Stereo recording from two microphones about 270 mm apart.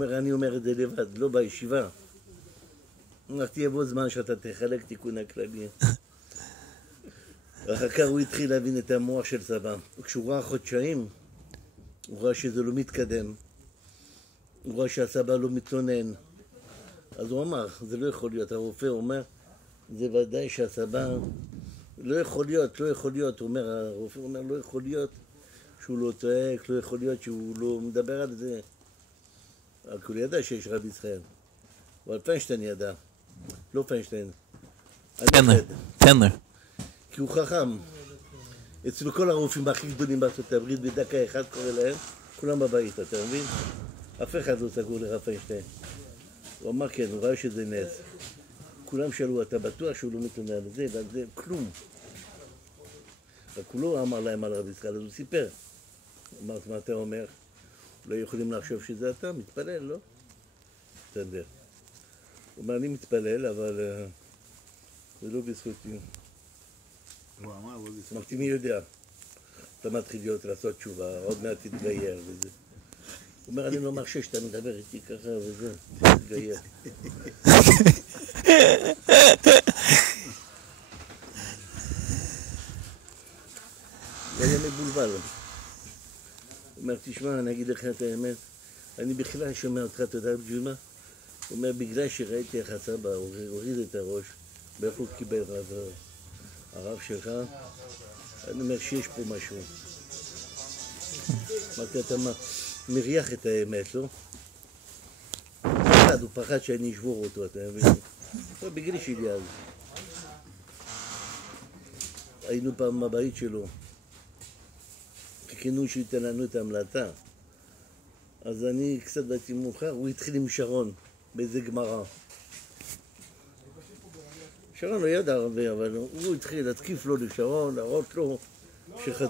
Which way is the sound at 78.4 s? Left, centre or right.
Right.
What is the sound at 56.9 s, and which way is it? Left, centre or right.
Speech, centre.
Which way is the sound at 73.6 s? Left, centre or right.
Centre.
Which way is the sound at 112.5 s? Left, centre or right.
Centre.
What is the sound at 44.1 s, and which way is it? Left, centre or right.
Speech, centre.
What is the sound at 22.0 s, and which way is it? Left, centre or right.
Speech, centre.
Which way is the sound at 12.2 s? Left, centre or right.
Centre.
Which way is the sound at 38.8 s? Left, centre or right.
Centre.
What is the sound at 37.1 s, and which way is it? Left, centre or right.
Speech, centre.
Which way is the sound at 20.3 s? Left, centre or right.
Centre.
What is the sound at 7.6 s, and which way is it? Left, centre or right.
Speech, centre.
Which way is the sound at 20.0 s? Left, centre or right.
Right.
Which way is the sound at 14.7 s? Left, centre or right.
Centre.